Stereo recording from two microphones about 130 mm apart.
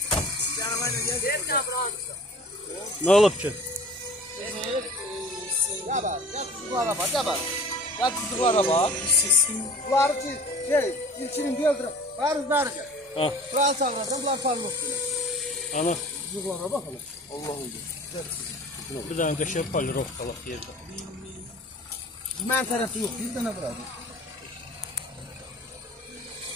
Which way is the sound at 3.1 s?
Centre (ahead or behind).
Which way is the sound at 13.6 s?
70° right (ahead or behind).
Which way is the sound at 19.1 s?
80° left.